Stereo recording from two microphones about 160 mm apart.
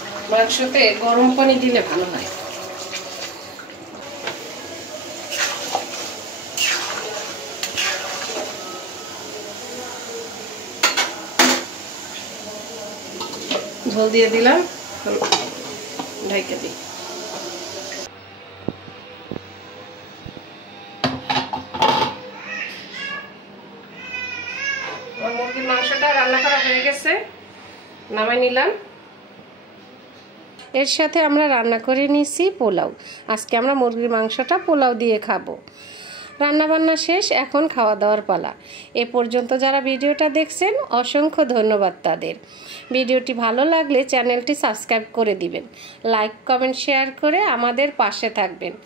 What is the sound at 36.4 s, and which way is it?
A woman's voice, 30° right (ahead or behind).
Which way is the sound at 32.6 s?
25° right (ahead or behind).